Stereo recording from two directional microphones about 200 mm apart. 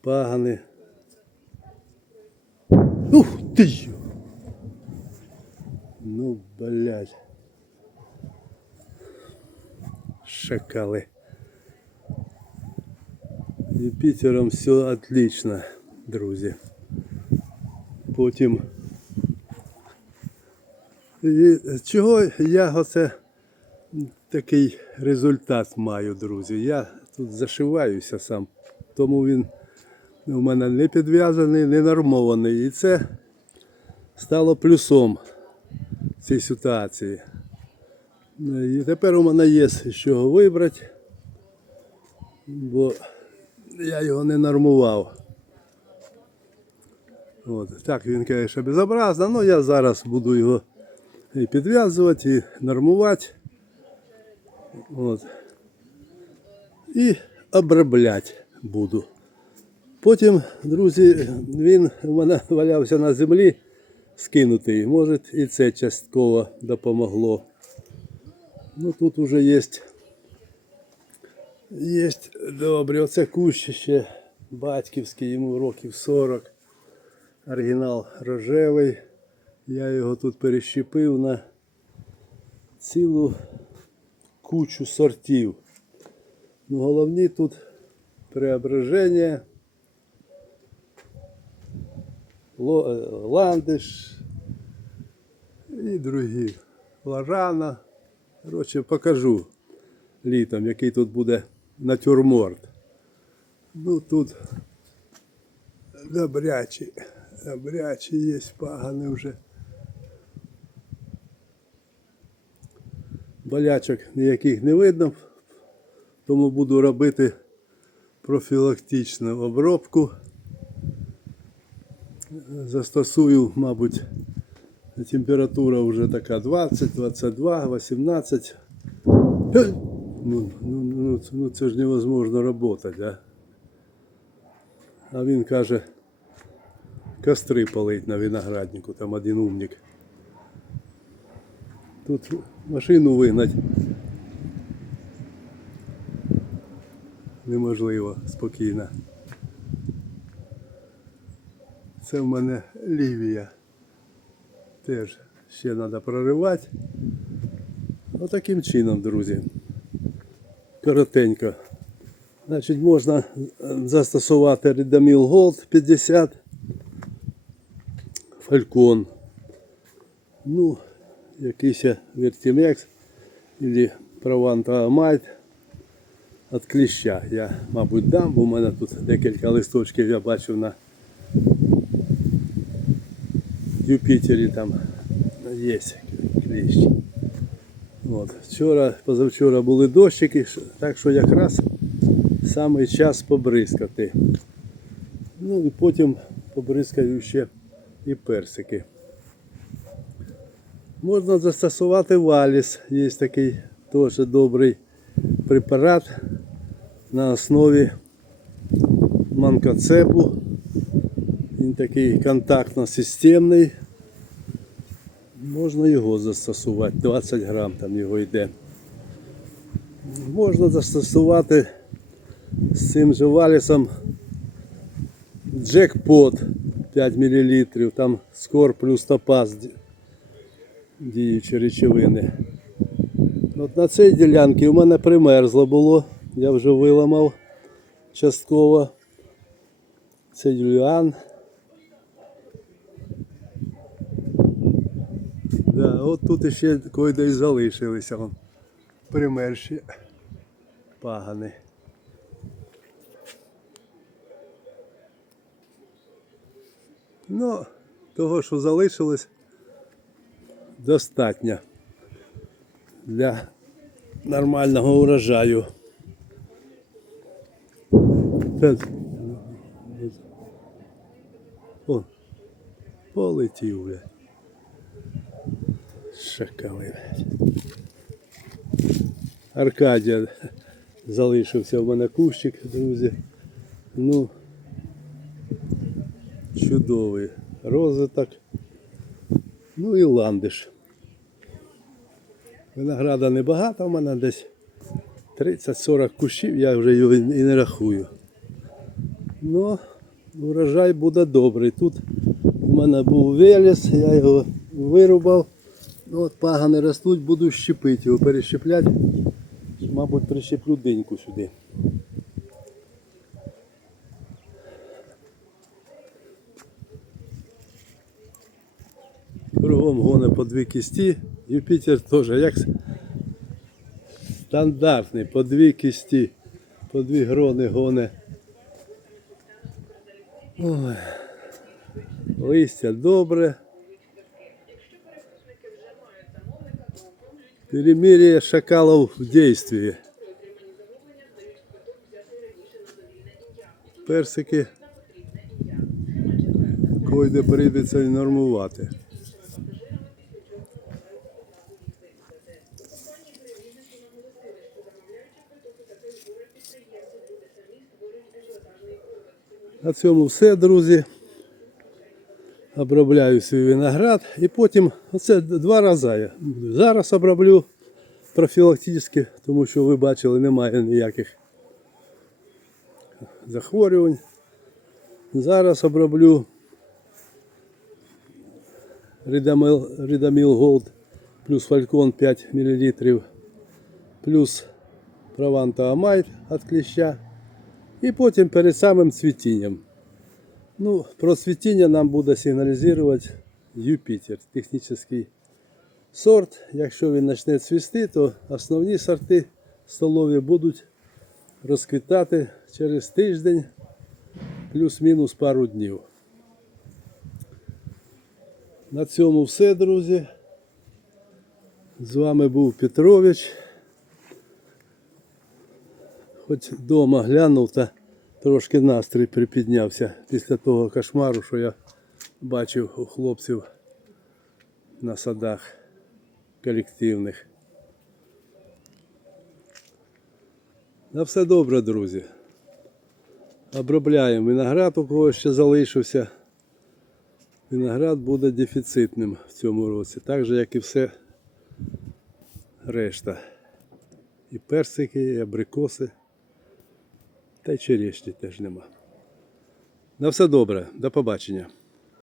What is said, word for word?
Пагани. Ух ти! Ну, блядь. Шакалы. Юпитером все отлично, друзі. Потім... І чого я оце такий результат маю, друзі? Я тут зашиваюся сам, тому він у мене не підв'язаний, не нормований. І це стало плюсом в цій ситуації. І тепер у мене є з чого вибрати, бо я його не нормував. От. Так він, звісно, безобразно, але я зараз буду його і підв'язувати, і нормувати. От. І обробляти буду. Потім, друзі, він у мене валявся на землі, скинутий. Може і це частково допомогло. Ну тут вже є, є добре, оце кущ ще батьківський, йому років сорок. Оригінал рожевий. Я його тут перещепив на цілу кучу сортів. Ну, головні тут преображення, ландиш і другі. Лажана. Коротше, покажу літом, який тут буде натюрморт. Ну тут добрячі, добрячі є пагани вже. Болячок ніяких не видно, тому буду робити профілактичну обробку. Застосую, мабуть, температура вже така двадцять, двадцять два, вісімнадцять. Ну, ну, ну, ну це ж невозможно працювати, а? А він каже, костри палить на винограднику, там один умник. Тут машину вигнати неможливо спокійно. Це в мене лівія. Теж ще треба проривати. Отаким чином, друзі. Коротенько. Значить, можна застосувати Рідоміл Голд п'ятдесят. Фалькон. Ну, якийсь Вертимекс або Провантамайт від кліща. Я, мабуть, дам, бо в мене тут декілька листочків я бачив на Юпітері, там є кліщ. От. Вчора, позавчора були дощики, так що якраз саме час побризкати. Ну і потім побризкаю ще і персики. Можна застосувати валіс, є такий теж добрий препарат на основі манкоцепу. Він такий контактно-системний. Можна його застосувати, двадцять грам там його йде. Можна застосувати з цим же валісом джекпот п'ять мілілітрів, там скор плюс топаз діючі речовини. От на цій ділянці у мене примерзло було, я вже виламав частково. C'est Julian. Да, от тут ще кое-де залишилися вон примерші пагани. Ну, того, що залишилось, достатньо для нормального урожаю. О, полетів, блядь. Шакали. Аркадія залишився в мене кущик, друзі. Ну, чудовий розвиток. Ну і ландиш. Винограда небагато, в мене десь тридцять-сорок кущів, я вже його і не рахую. Ну, урожай буде добрий. Тут у мене був велес, я його вирубав. Ну от пагани ростуть, буду щепити його, перещепляти. Мабуть, прищеплю деньку сюди. Кругом гоне по дві кісті. Юпітер теж як стандартний, по дві кісті, по дві грони гоне. Ой. Листя добре. Перемирие шакалов в действии. Персики койде прийдеться і нормувати. На цьому все, друзі. Обробляю свій виноград і потім, оце два рази я зараз оброблю профілактично, тому що ви бачили, немає ніяких захворювань. Зараз оброблю Рідаміл Голд плюс Фалькон п'ять мілілітрів плюс Прованто Амайт від кліща і потім перед самим цвітінням. Ну, про цвітіння нам буде сигналізувати Юпітер, технічний сорт. Якщо він почне цвісти, то основні сорти столові будуть розквітати через тиждень, плюс-мінус пару днів. На цьому все, друзі. З вами був Петрович. Хоч вдома глянув та трошки настрій припіднявся після того кошмару, що я бачив у хлопців на садах колективних. На все добре, друзі. Обробляємо виноград, у кого ще залишився. Виноград буде дефіцитним в цьому році, так же, як і все решта. І персики, і абрикоси. Та й черешні теж нема. На все добре. До побачення.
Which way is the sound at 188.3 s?
10° left (ahead or behind).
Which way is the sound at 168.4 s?
15° left (ahead or behind).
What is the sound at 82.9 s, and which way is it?
Speech, 20° left (ahead or behind).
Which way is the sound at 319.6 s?
15° left (ahead or behind).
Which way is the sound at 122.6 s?
10° left (ahead or behind).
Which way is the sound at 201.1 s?
10° left (ahead or behind).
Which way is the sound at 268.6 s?
15° left (ahead or behind).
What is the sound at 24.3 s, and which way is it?
Speech, centre (ahead or behind).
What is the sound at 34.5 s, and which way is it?
Speech, 15° left (ahead or behind).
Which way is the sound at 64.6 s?
10° left (ahead or behind).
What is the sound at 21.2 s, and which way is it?
Speech, 10° left (ahead or behind).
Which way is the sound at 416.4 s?
20° left (ahead or behind).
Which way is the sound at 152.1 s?
10° left (ahead or behind).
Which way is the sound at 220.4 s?
15° left (ahead or behind).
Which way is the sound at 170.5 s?
15° left (ahead or behind).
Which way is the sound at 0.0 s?
5° left (ahead or behind).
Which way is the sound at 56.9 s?
25° left (ahead or behind).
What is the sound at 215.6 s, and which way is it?
Speech, 20° left (ahead or behind).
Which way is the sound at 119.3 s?
15° left (ahead or behind).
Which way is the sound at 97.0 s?
15° left (ahead or behind).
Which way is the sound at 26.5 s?
15° left (ahead or behind).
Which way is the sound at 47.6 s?
10° left (ahead or behind).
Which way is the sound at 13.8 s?
10° left (ahead or behind).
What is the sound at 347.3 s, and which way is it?
Speech, 20° left (ahead or behind).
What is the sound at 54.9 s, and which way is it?
A man's voice, 15° left (ahead or behind).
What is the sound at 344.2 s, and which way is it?
Speech, 20° left (ahead or behind).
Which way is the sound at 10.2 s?
10° left (ahead or behind).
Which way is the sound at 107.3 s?
5° left (ahead or behind).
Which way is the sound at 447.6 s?
5° left (ahead or behind).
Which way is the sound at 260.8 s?
15° left (ahead or behind).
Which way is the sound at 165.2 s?
20° left (ahead or behind).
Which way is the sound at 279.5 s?
20° left (ahead or behind).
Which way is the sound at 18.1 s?
5° left (ahead or behind).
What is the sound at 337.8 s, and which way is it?
Speech, 15° left (ahead or behind).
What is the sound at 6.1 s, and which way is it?
Speech, 20° left (ahead or behind).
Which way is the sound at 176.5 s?
15° left (ahead or behind).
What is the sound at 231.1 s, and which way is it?
A man's voice, 15° left (ahead or behind).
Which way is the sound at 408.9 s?
30° left (ahead or behind).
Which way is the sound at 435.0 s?
20° left (ahead or behind).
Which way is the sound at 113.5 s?
15° left (ahead or behind).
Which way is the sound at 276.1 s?
20° left (ahead or behind).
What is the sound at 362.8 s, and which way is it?
A man's voice, 20° left (ahead or behind).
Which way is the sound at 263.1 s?
20° left (ahead or behind).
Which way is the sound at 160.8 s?
20° left (ahead or behind).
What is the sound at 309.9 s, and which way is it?
Speech, 20° left (ahead or behind).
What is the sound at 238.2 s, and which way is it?
Speech, 15° left (ahead or behind).